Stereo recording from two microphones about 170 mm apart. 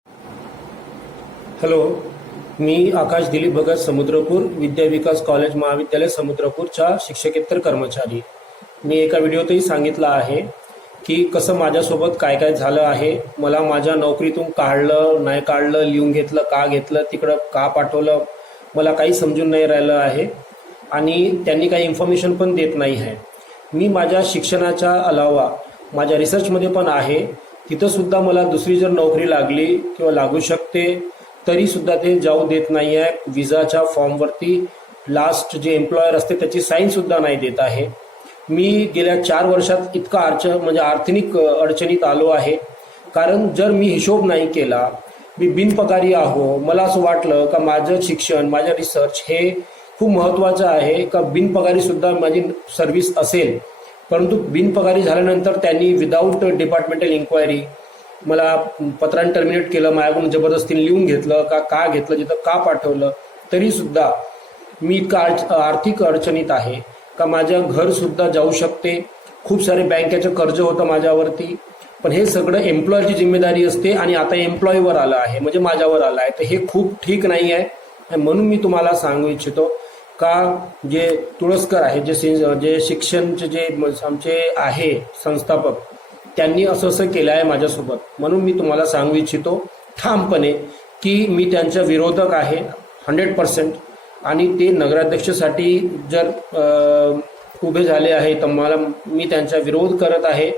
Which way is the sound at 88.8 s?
Centre (ahead or behind).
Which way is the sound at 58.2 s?
70° left (ahead or behind).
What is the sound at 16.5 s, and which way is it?
Speech, 80° left.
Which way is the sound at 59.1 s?
Centre (ahead or behind).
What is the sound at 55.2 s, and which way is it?
A man's voice, 70° left (ahead or behind).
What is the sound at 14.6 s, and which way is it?
Speech, 70° left (ahead or behind).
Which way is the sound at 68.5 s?
Centre (ahead or behind).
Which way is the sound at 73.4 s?
Centre (ahead or behind).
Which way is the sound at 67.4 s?
70° left (ahead or behind).